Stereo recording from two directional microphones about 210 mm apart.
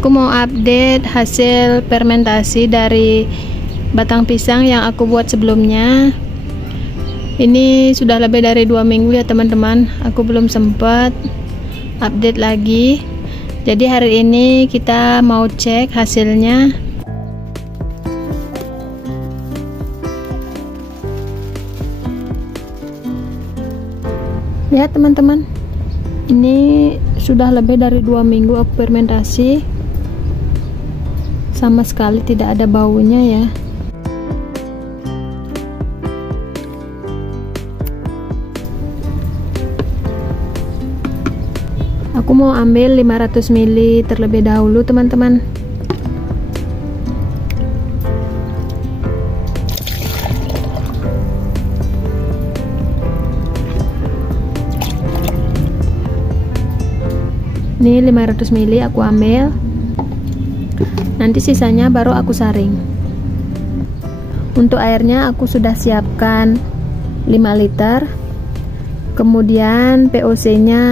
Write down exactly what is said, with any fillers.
Aku mau update hasil fermentasi dari batang pisang yang aku buat sebelumnya. Ini sudah lebih dari dua minggu ya teman-teman, aku belum sempat update lagi. Jadi hari ini kita mau cek hasilnya. Ya teman-teman, ini sudah lebih dari dua minggu aku fermentasi, sama sekali tidak ada baunya ya. Aku mau ambil lima ratus mililiter terlebih dahulu teman-teman. Ini lima ratus mililiter aku ambil. Nanti sisanya baru aku saring. Untuk airnya aku sudah siapkan lima liter. Kemudian P O C nya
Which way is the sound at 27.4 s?
20° left (ahead or behind).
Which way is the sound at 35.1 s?
Centre (ahead or behind).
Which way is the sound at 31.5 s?
25° left (ahead or behind).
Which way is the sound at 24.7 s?
15° left (ahead or behind).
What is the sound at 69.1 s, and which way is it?
Speech, 15° left (ahead or behind).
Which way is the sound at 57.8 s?
5° right (ahead or behind).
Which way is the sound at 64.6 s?
10° left (ahead or behind).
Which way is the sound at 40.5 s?
Centre (ahead or behind).